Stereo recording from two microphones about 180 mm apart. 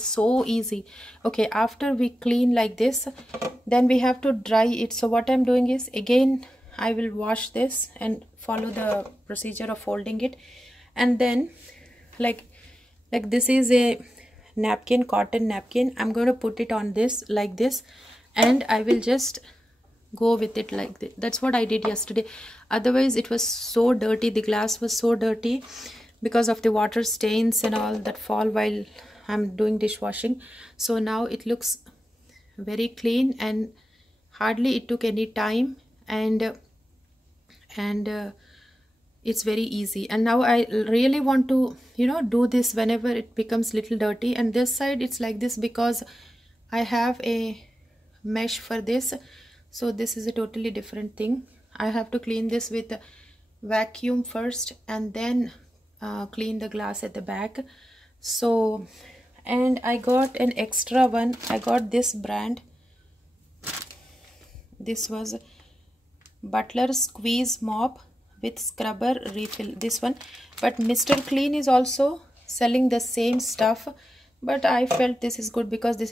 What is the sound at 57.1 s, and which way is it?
Speech, 5° right (ahead or behind).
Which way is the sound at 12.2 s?
10° left (ahead or behind).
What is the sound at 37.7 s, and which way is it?
Speech, centre (ahead or behind).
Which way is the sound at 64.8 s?
Centre (ahead or behind).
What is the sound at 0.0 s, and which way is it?
Speech, 5° left (ahead or behind).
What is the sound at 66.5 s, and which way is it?
Speech, 5° left (ahead or behind).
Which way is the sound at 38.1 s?
Centre (ahead or behind).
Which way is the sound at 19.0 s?
Centre (ahead or behind).